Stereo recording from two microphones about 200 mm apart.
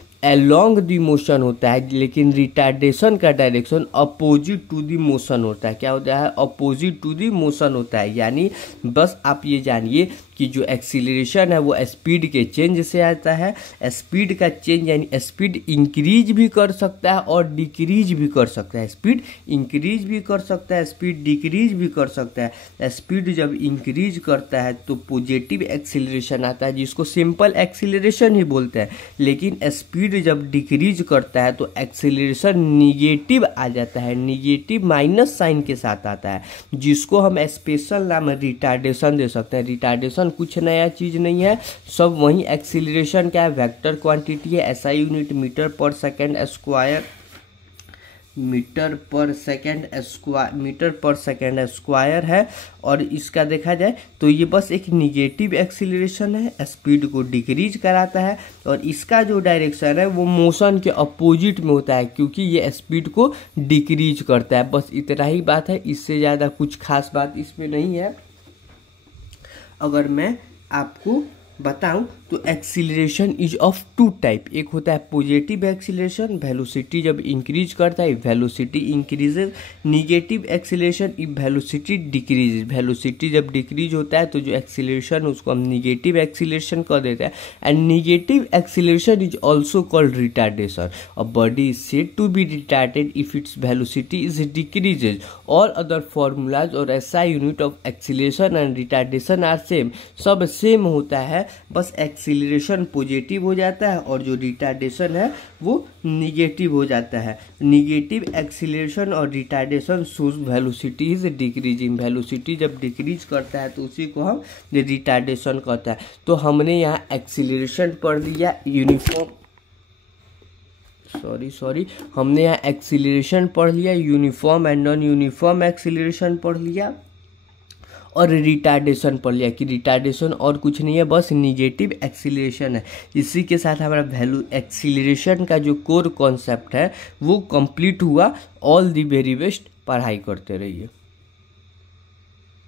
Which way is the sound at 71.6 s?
45° left (ahead or behind).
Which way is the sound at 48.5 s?
50° left (ahead or behind).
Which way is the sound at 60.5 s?
30° left (ahead or behind).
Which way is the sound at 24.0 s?
50° left (ahead or behind).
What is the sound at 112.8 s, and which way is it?
A man's voice, 45° left (ahead or behind).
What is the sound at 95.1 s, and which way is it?
Speech, 30° left (ahead or behind).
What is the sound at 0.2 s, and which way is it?
Speech, 35° left (ahead or behind).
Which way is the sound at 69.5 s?
50° left (ahead or behind).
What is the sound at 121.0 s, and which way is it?
Speech, 40° left (ahead or behind).